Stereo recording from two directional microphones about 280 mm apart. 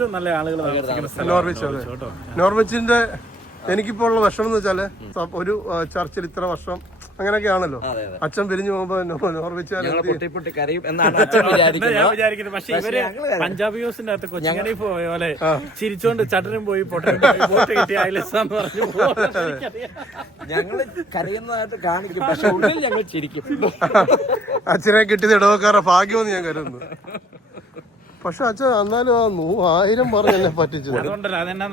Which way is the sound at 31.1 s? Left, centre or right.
Centre.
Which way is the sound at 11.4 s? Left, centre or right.
Centre.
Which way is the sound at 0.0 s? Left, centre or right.
Centre.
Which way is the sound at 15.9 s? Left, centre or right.
Centre.